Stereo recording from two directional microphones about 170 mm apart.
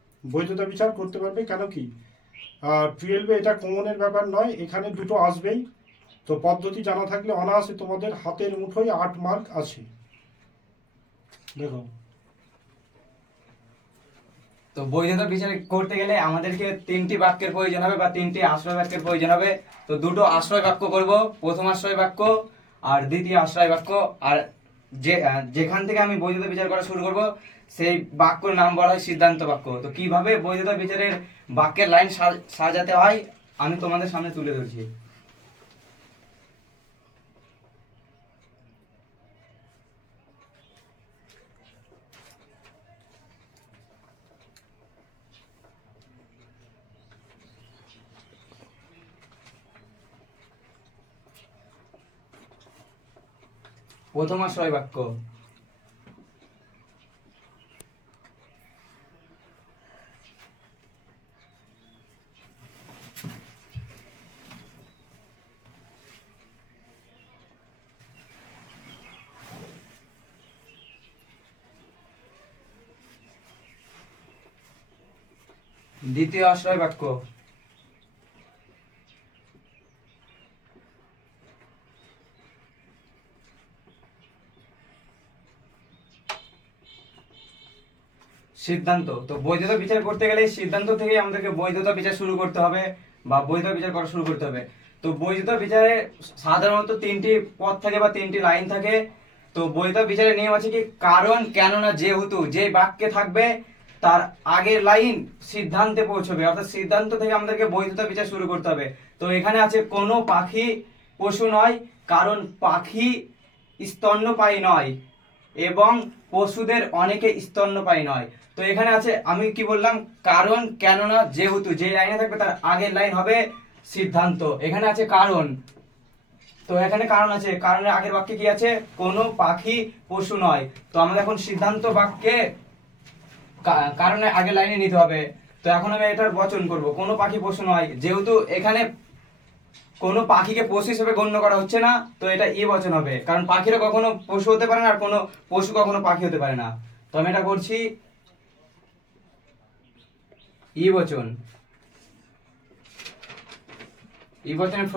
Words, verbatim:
বৈধতা বিচার করতে পারবে। কেন কি টুয়েলভে এটা কমনের ব্যাপার নয়, এখানে দুটো আসবেই। তো পদ্ধতি জানা থাকলে অনায়াসে তোমাদের হাতের মুঠোয় আট মার্ক আছে। দেখো তো বৈধতা বিচার করতে গেলে আমাদেরকে তিনটি বাক্যের প্রয়োজন হবে বা তিনটি আশ্রয় বাক্যের প্রয়োজন হবে। তো দুটো আশ্রয় বাক্য করব, প্রথম আশ্রয় বাক্য আর দ্বিতীয় আশ্রয় বাক্য। আর যে যেখান থেকে আমি বৈধতা বিচার করা শুরু করব সেই বাক্যর নাম বলা হয় সিদ্ধান্ত বাক্য। তো কিভাবে বৈধতা বিচারের বাক্যের লাইন সাজাতে হয় আমি তোমাদের সামনে তুলে ধরছি। প্রথম আশ্রয় বাক্য, দ্বিতীয় আশ্রয় বাক্য, সিদ্ধান্ত। তো বৈধতা বিচার করতে গেলে সিদ্ধান্ত থেকে আমাদেরকে বৈধতা বিচার শুরু করতে হবে বা বৈধতা বিচার করা শুরু করতে হবে। তো বৈধতা বিচারে সাধারণত তিনটি পদ থাকে বা তিনটি লাইন থাকে। তো বৈধতা বিচারের নিয়ম আছে কি কারণ, কেননা, যেহেতু। যে বাক্যে থাকবে তার আগের লাইন সিদ্ধান্তে পৌঁছবে, অর্থাৎ সিদ্ধান্ত থেকে আমাদেরকে বৈধতা বিচার শুরু করতে হবে। তো এখানে আছে কোনো পাখি পশু নয়, কারণ পাখি স্তন্যপায়ী নয় এবং পশুদের অনেকে স্তন্যপায়ী নয়। তো এখানে আছে আমি কি বললাম, কারণ, কেননা, যেহেতু। যে লাইনে থাকবে তার আগের লাইন হবে সিদ্ধান্ত। এখানে আছে কারণ, তো এখানে কারণ আছে, কারণের আগের বাক্যে কি আছে, কোনো পাখি পশু নয়। তো আমাদের এখন সিদ্ধান্ত বাক্যে কারণের আগের লাইনে নিতে হবে। তো এখন আমি এটার বচন করব, কোনো পাখি পশু নয়। যেহেতু এখানে কোনো পাখিকে পশু হিসেবে গণ্য করা হচ্ছে না, তো এটা ই বচন হবে, কারণ পাখিরা কখনো পশু হতে পারে না আর কোনো পশু কখনো পাখি হতে পারে না। তো আমি এটা করছি ই বচন। ই বচনের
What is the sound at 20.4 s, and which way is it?
Speech, 25° left (ahead or behind).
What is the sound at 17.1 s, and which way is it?
Speech, 25° left (ahead or behind).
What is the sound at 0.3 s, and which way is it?
Speech, 25° left (ahead or behind).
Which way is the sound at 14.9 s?
30° left (ahead or behind).